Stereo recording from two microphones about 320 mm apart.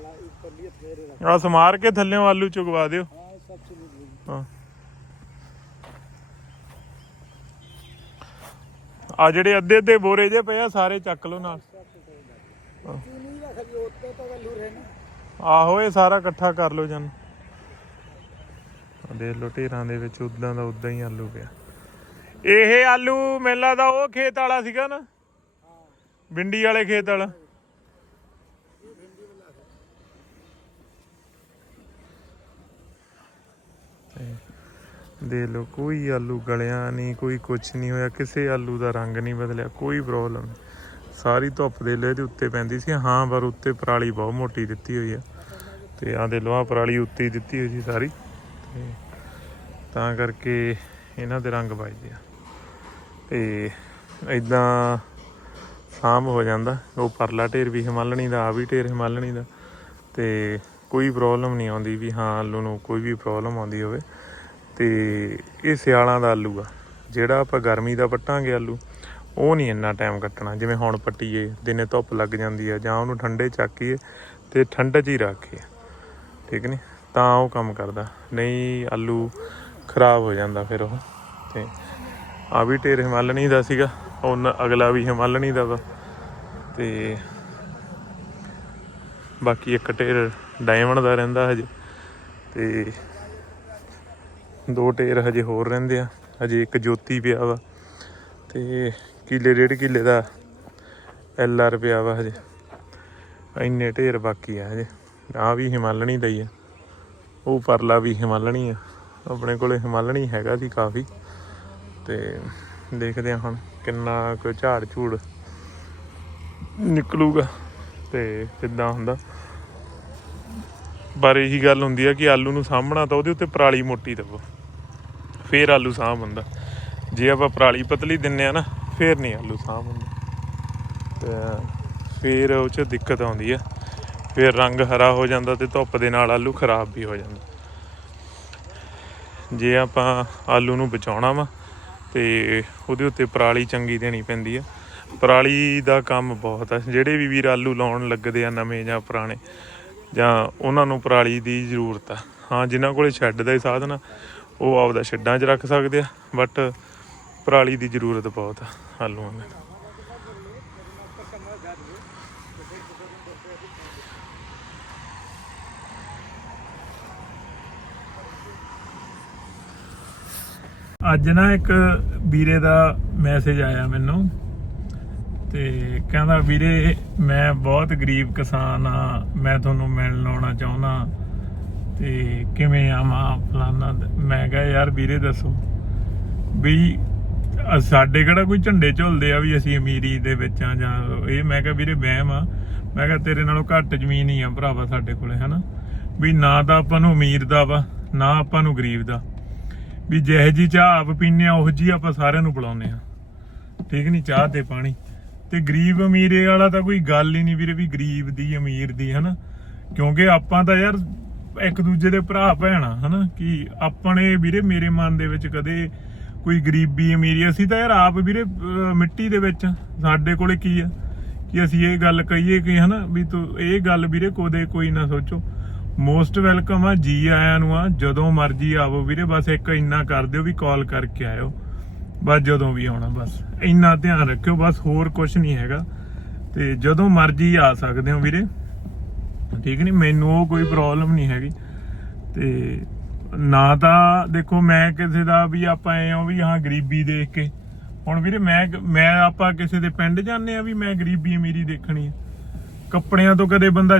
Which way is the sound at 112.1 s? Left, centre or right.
Centre.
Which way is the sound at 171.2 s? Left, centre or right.
Centre.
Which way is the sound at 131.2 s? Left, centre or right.
Centre.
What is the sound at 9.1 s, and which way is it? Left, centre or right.
Speech, centre.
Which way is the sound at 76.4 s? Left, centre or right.
Centre.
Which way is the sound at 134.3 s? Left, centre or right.
Centre.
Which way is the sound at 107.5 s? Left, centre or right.
Centre.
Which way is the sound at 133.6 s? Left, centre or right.
Left.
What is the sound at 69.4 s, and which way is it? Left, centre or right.
Speech, centre.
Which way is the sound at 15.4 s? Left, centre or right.
Centre.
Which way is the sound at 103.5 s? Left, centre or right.
Centre.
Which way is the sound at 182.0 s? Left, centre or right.
Centre.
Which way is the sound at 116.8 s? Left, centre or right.
Centre.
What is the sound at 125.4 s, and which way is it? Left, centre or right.
Speech, centre.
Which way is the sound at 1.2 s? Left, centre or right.
Centre.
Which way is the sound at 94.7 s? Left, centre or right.
Centre.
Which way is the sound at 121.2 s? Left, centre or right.
Centre.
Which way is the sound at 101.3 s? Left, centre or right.
Centre.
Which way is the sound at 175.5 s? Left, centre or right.
Centre.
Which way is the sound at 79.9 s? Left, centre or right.
Centre.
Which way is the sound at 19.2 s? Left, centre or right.
Centre.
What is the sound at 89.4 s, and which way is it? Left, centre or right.
Speech, centre.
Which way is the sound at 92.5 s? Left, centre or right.
Centre.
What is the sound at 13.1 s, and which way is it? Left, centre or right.
Roaring cats, left.